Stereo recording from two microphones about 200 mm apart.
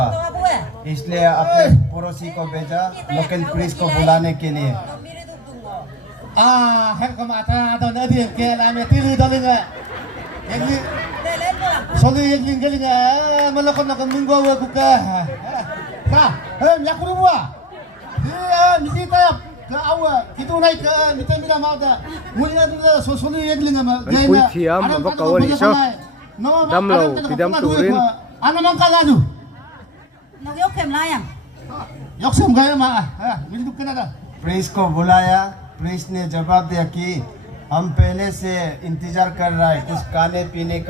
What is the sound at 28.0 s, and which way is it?
A man's voice, 35° right (ahead or behind).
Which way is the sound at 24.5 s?
Centre (ahead or behind).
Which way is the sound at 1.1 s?
50° right (ahead or behind).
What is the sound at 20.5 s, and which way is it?
A man's voice, 40° right (ahead or behind).